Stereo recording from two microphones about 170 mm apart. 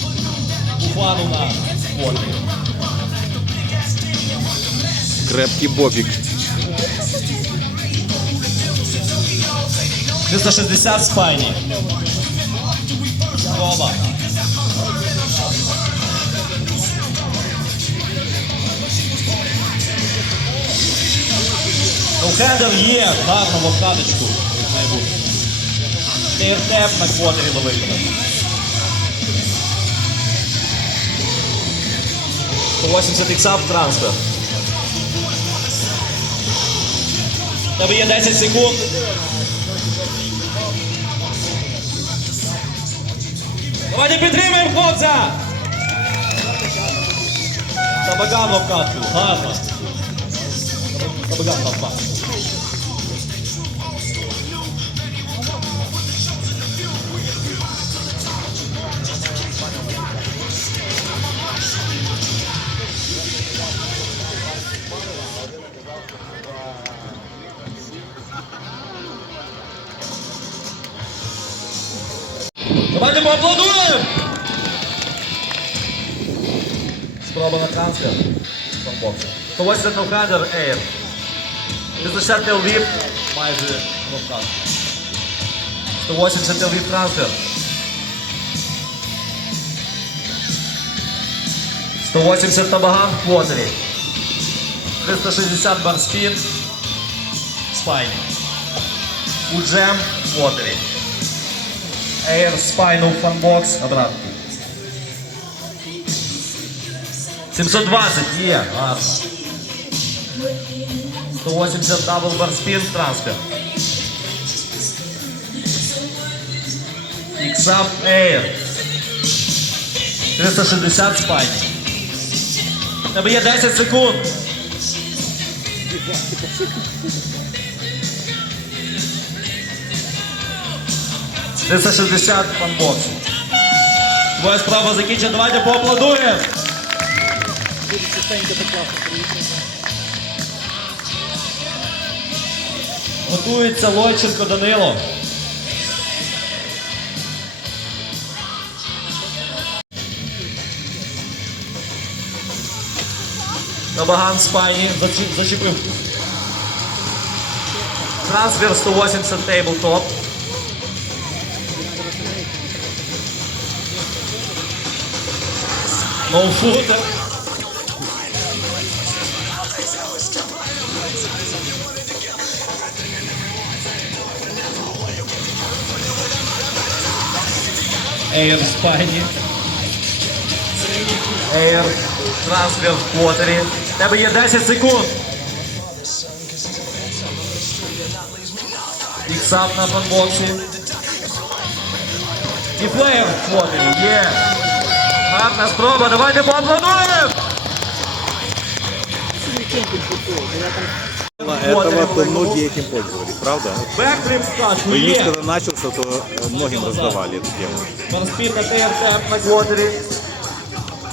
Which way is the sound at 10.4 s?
5° right (ahead or behind).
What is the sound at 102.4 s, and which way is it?
Speech, 55° left (ahead or behind).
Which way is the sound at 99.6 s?
20° right (ahead or behind).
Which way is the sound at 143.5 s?
40° right (ahead or behind).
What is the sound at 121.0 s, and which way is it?
Speech, 35° right (ahead or behind).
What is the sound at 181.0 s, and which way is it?
Music, 5° left (ahead or behind).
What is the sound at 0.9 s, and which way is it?
Speech, 40° right (ahead or behind).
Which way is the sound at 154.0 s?
10° right (ahead or behind).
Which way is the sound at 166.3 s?
30° right (ahead or behind).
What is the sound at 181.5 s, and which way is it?
Speech, 20° right (ahead or behind).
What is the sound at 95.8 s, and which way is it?
Speech, 40° right (ahead or behind).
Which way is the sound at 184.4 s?
35° left (ahead or behind).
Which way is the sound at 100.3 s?
5° right (ahead or behind).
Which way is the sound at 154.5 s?
30° right (ahead or behind).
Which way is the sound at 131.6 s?
15° right (ahead or behind).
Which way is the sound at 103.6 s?
70° left (ahead or behind).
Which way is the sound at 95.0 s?
20° right (ahead or behind).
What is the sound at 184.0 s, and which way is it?
Speech, 20° left (ahead or behind).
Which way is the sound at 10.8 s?
20° right (ahead or behind).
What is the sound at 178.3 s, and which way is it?
Speech, 45° right (ahead or behind).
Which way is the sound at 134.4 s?
40° right (ahead or behind).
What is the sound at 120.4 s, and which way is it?
Speech, 15° right (ahead or behind).